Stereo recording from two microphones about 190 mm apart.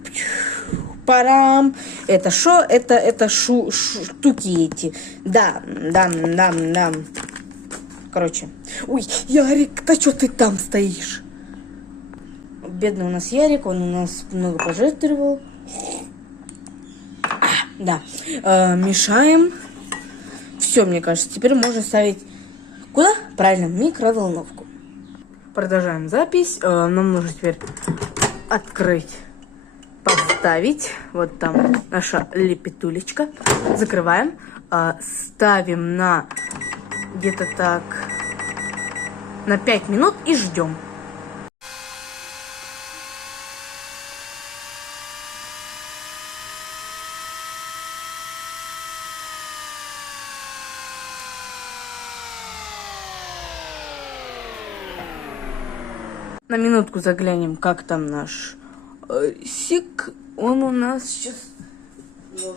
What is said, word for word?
Парам. Это что? Это, это шу, шу, штуки эти. Да, да, да, да. Короче. Ой, Ярик, да что ты там стоишь? Бедный у нас Ярик, он у нас много пожертвовал. А, да. Э, мешаем. Все, мне кажется, теперь можно ставить... Куда? Правильно, микроволновку. Продолжаем запись. Э, нам нужно теперь открыть, поставить. Вот там наша лепетулечка. Закрываем. Э, ставим на где-то так на пять минут и ждем. На минутку заглянем, как там наш э, сик. Он у нас сейчас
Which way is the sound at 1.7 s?
60° right (ahead or behind).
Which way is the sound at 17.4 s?
30° right (ahead or behind).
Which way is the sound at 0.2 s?
35° right (ahead or behind).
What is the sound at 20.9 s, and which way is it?
Cutlery, 90° right.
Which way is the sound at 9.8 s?
90° right.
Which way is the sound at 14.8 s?
55° right (ahead or behind).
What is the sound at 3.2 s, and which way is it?
Speech, 55° right (ahead or behind).